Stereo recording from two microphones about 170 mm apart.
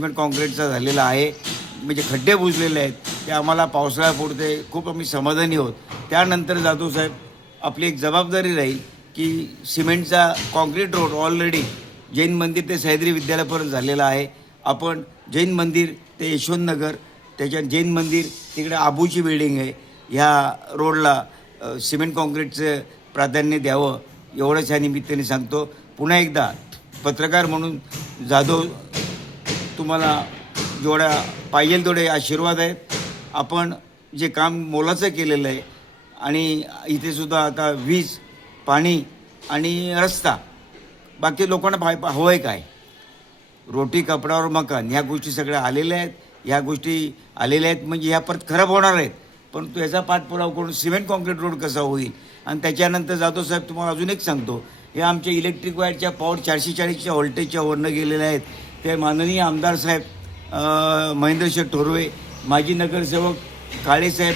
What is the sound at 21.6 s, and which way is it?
A man's voice, centre (ahead or behind).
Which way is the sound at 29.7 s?
5° right (ahead or behind).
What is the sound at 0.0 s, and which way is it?
A man's voice, 5° right (ahead or behind).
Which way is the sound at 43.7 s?
5° right (ahead or behind).